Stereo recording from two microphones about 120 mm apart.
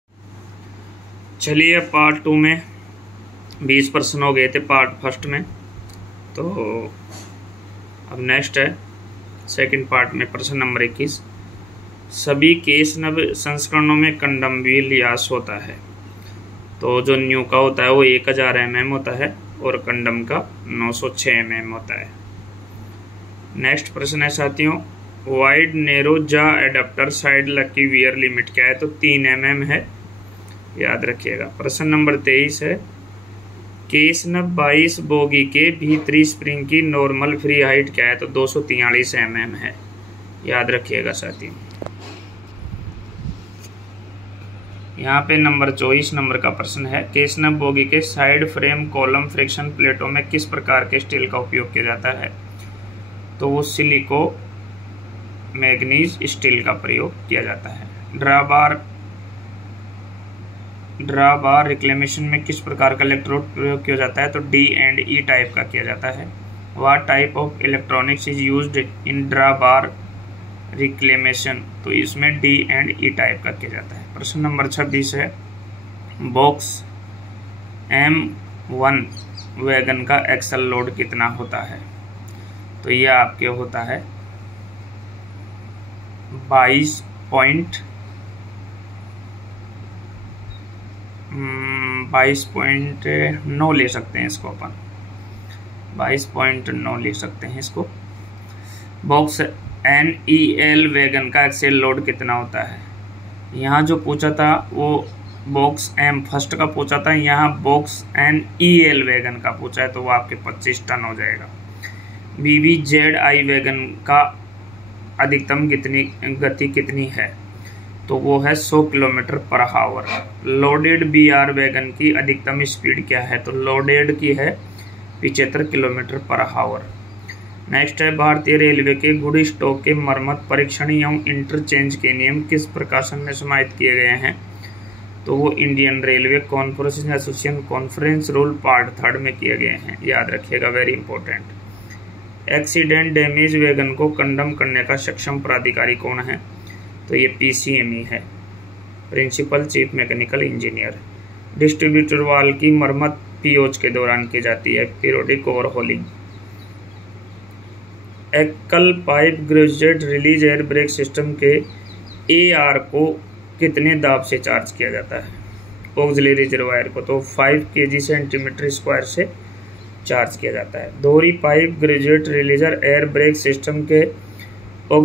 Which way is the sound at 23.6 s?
10° right (ahead or behind).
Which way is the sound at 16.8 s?
10° right (ahead or behind).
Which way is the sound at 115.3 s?
20° right (ahead or behind).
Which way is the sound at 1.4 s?
10° right (ahead or behind).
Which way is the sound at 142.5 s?
15° right (ahead or behind).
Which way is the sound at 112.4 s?
25° right (ahead or behind).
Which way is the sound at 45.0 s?
20° right (ahead or behind).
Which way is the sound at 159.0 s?
35° right (ahead or behind).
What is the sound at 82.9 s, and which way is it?
Speech, 25° right (ahead or behind).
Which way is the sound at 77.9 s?
25° right (ahead or behind).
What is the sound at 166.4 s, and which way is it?
Speech, 20° right (ahead or behind).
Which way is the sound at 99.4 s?
25° right (ahead or behind).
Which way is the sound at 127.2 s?
15° right (ahead or behind).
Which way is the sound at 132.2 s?
20° right (ahead or behind).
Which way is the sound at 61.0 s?
25° right (ahead or behind).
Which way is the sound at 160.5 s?
30° right (ahead or behind).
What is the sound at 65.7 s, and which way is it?
Speech, 25° right (ahead or behind).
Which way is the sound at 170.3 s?
30° right (ahead or behind).